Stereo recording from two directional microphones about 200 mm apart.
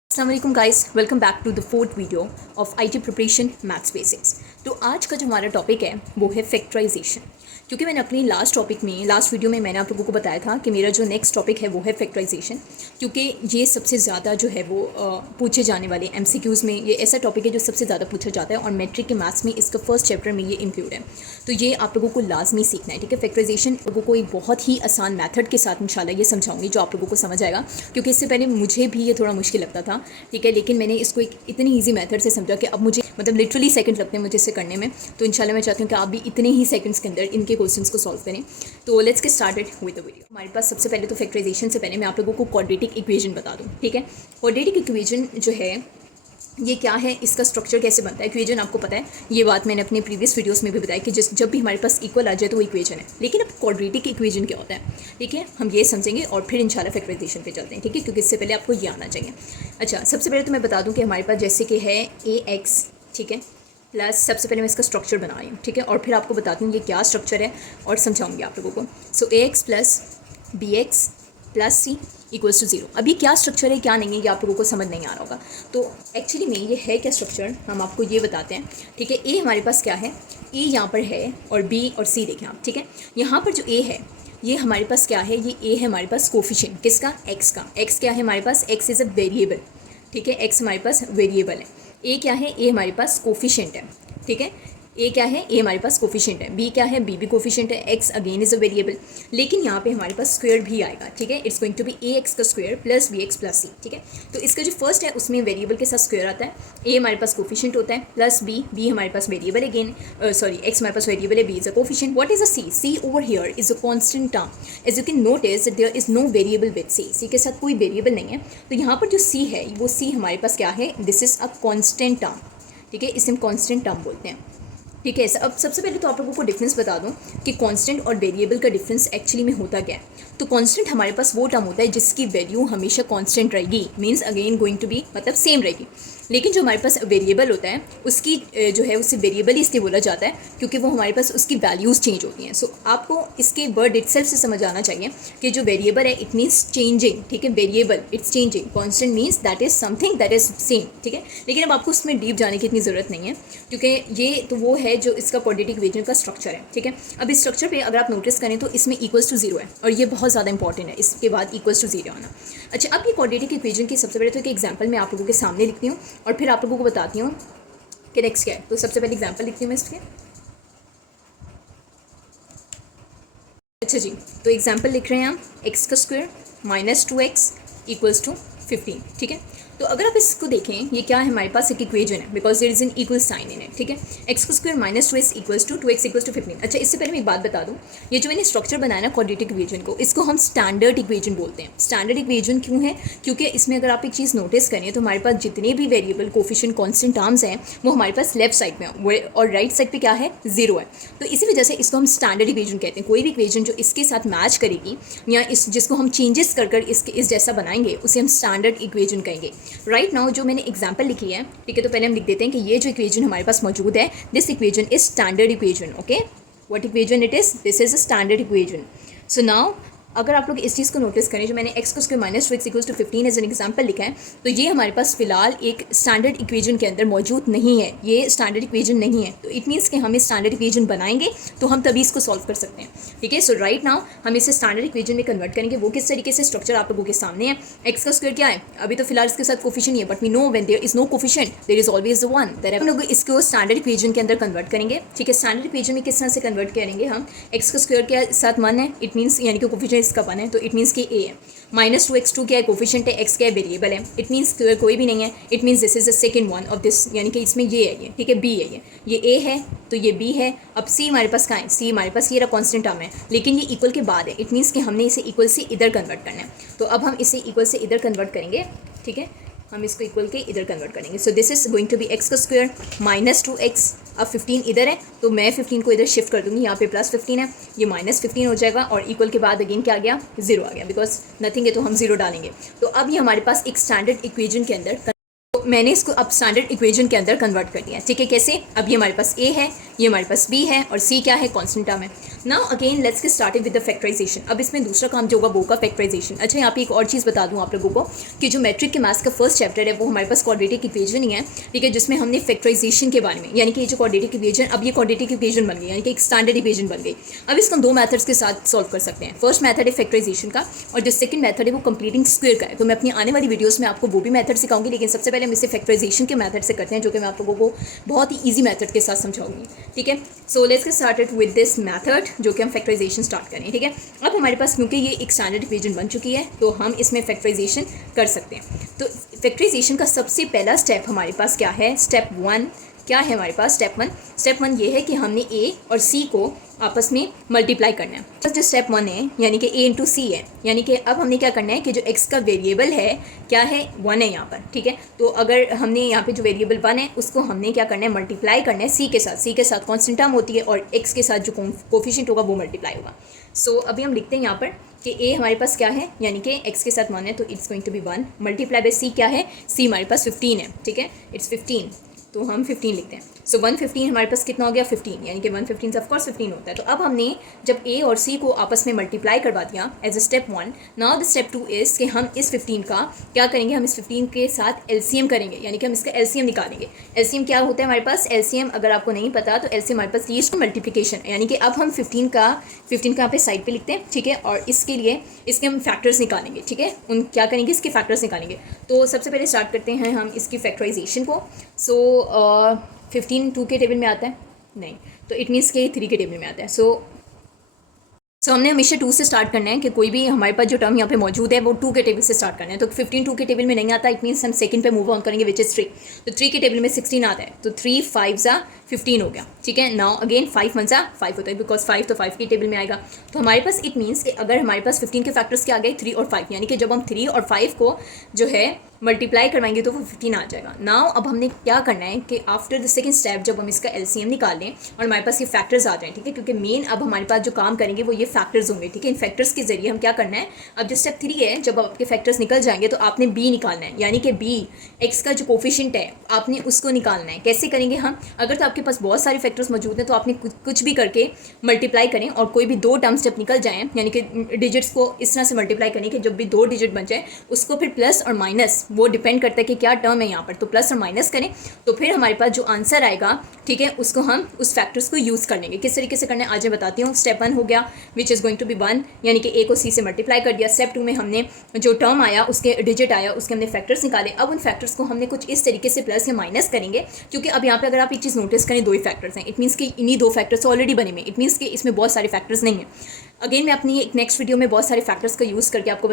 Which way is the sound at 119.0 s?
50° left (ahead or behind).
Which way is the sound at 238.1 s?
55° left (ahead or behind).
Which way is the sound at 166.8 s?
50° left (ahead or behind).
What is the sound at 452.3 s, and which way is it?
A woman's voice, 55° left (ahead or behind).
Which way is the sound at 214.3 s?
50° left (ahead or behind).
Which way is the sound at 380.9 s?
50° left (ahead or behind).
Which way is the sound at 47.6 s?
55° left (ahead or behind).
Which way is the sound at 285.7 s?
50° left (ahead or behind).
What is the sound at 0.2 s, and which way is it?
A woman's voice, 50° left (ahead or behind).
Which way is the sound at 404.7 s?
50° left (ahead or behind).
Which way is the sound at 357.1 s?
50° left (ahead or behind).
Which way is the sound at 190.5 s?
50° left (ahead or behind).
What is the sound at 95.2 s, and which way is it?
A woman's voice, 55° left (ahead or behind).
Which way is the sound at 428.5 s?
50° left (ahead or behind).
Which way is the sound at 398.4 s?
50° left (ahead or behind).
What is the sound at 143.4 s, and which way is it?
A woman's voice, 45° left (ahead or behind).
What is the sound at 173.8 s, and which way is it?
A woman's voice, 55° left (ahead or behind).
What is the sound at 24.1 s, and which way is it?
A woman's voice, 50° left (ahead or behind).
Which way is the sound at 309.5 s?
50° left (ahead or behind).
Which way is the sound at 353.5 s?
60° left (ahead or behind).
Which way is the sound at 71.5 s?
55° left (ahead or behind).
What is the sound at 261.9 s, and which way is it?
A woman's voice, 50° left (ahead or behind).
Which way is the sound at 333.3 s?
50° left (ahead or behind).